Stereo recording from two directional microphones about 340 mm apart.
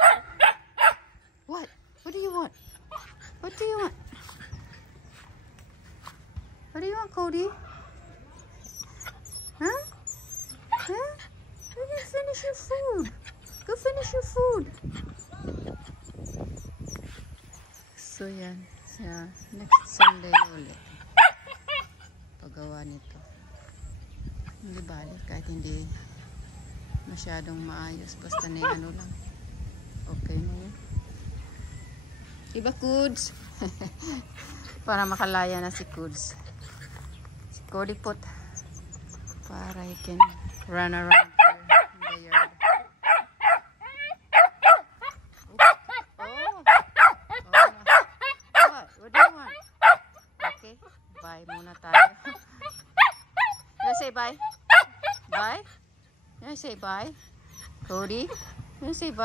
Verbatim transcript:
What? What do you want? What do you want? What do you want, Cody? Huh? Huh? You didn't finish your food. Go finish your food. So yan. Sa next Sunday ulit. Paggawa nito. Hindi balik kahit hindi masyadong maayos. Basta na ano lang. Okay na yun. Diba, Kuds? Para makalaya na si Kuds. Si Cody Pot. Para he can run around here in the yard. Oh. Oh. What? What do you want? Okay. Bye muna tayo. You say bye? Bye? You say bye? Cody? You say bye?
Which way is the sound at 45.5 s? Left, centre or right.
Centre.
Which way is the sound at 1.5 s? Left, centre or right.
Centre.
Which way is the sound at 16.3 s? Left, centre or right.
Centre.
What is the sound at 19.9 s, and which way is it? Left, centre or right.
Dog, centre.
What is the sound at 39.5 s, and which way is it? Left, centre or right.
Dog, centre.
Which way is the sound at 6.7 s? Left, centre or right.
Centre.